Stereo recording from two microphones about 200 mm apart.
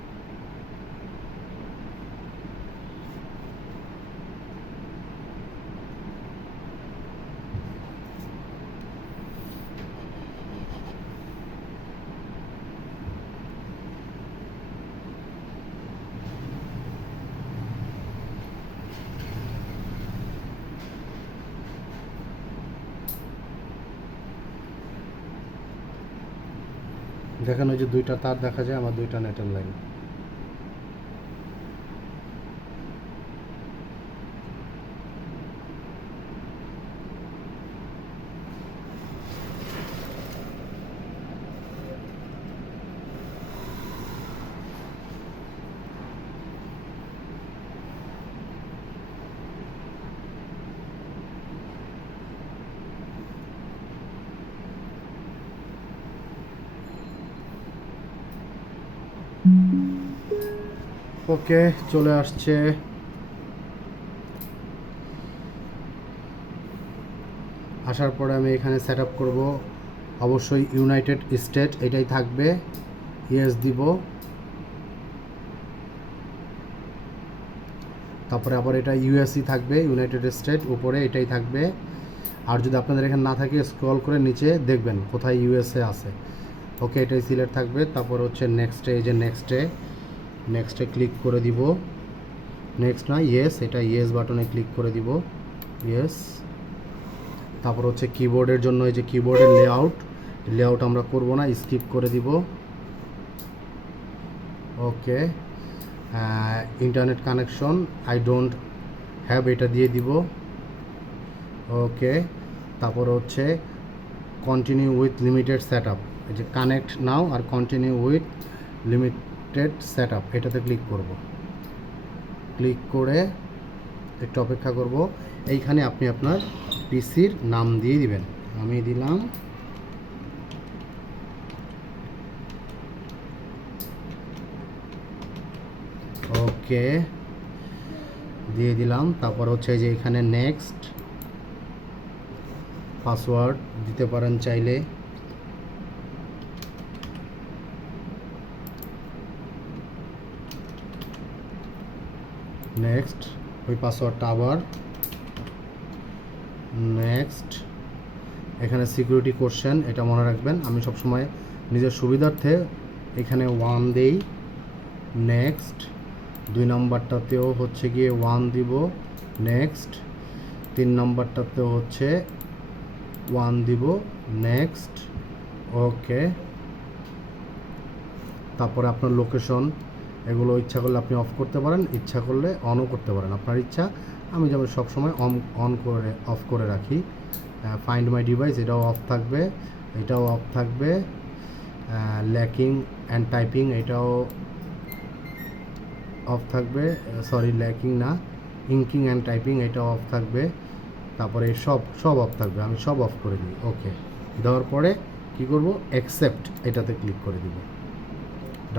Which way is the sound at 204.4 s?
10° left (ahead or behind).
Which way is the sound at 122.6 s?
20° left (ahead or behind).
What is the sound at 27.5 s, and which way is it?
Speech, 10° left (ahead or behind).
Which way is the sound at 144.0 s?
Centre (ahead or behind).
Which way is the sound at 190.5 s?
10° left (ahead or behind).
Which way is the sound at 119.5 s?
10° left (ahead or behind).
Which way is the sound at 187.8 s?
10° left (ahead or behind).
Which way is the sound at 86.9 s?
15° left (ahead or behind).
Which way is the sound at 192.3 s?
10° left (ahead or behind).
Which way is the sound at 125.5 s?
Centre (ahead or behind).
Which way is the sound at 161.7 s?
15° left (ahead or behind).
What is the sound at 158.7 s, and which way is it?
Speech, 10° left (ahead or behind).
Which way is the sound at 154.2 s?
Centre (ahead or behind).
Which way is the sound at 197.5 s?
15° left (ahead or behind).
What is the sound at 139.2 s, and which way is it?
A man's voice, 5° left (ahead or behind).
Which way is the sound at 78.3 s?
15° left (ahead or behind).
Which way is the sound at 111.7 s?
10° left (ahead or behind).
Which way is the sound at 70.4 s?
15° left (ahead or behind).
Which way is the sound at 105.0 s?
15° left (ahead or behind).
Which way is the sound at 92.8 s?
10° left (ahead or behind).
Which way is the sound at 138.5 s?
10° left (ahead or behind).